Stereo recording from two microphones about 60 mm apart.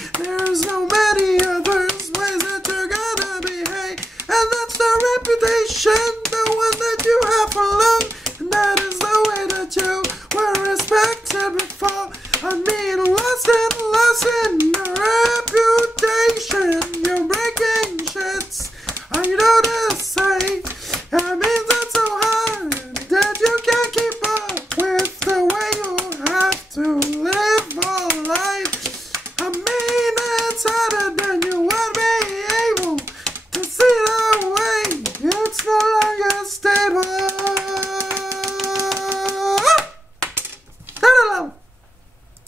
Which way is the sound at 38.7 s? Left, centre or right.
Centre.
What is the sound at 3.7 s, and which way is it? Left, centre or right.
Hands, centre.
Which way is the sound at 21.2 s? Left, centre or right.
Centre.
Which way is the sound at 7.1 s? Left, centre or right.
Centre.